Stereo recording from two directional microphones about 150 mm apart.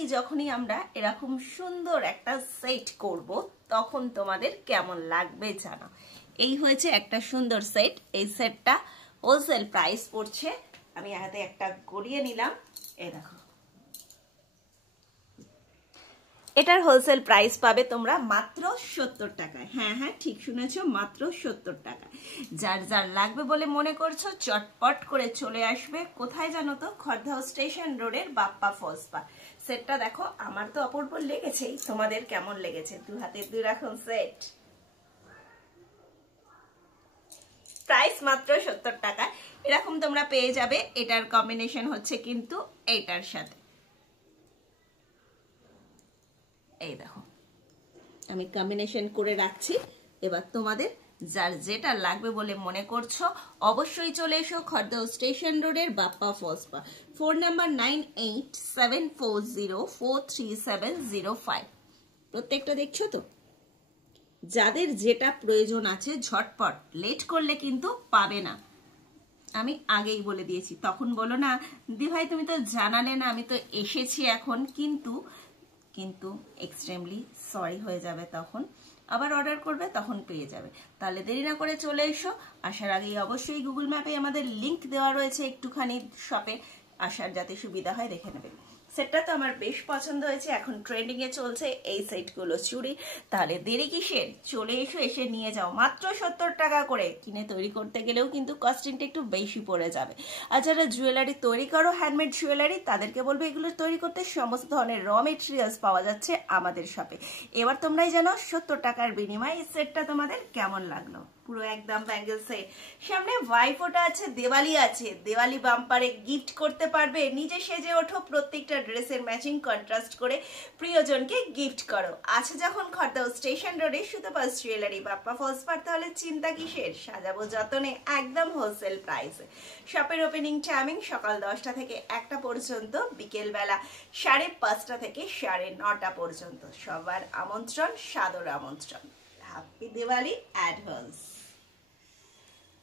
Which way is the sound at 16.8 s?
15° right (ahead or behind).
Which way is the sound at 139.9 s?
35° right (ahead or behind).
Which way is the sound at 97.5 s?
35° right (ahead or behind).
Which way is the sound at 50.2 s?
30° right (ahead or behind).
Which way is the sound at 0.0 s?
Centre (ahead or behind).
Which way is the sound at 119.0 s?
Centre (ahead or behind).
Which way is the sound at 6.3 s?
50° right (ahead or behind).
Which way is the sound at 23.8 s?
10° right (ahead or behind).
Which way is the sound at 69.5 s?
10° right (ahead or behind).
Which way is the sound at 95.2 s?
15° right (ahead or behind).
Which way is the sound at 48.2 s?
45° right (ahead or behind).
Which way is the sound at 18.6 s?
30° right (ahead or behind).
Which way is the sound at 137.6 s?
Centre (ahead or behind).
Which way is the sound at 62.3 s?
40° right (ahead or behind).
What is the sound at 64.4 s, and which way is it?
A woman's voice, 45° right (ahead or behind).